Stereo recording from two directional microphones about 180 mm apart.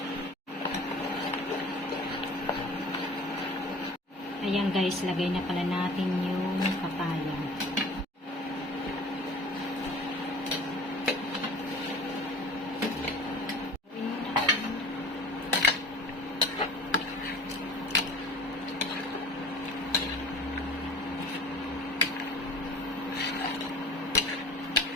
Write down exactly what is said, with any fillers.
Ayan guys, lagay na pala natin yung papaya.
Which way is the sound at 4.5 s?
Centre (ahead or behind).